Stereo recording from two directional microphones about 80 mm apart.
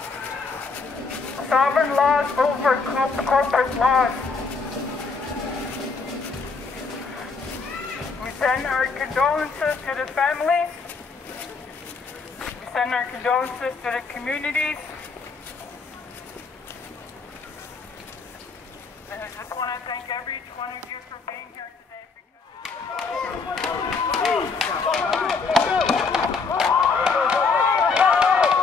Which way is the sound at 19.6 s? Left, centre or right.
Left.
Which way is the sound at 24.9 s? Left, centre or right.
Centre.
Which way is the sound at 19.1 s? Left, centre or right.
Left.